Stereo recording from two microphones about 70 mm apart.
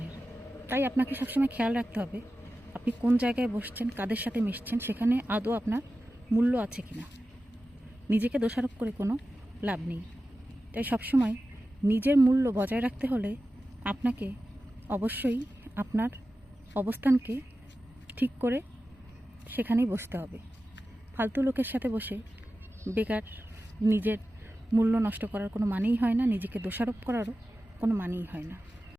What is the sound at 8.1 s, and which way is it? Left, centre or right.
Speech, right.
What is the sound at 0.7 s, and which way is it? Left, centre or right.
Speech, right.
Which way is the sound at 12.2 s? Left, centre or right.
Right.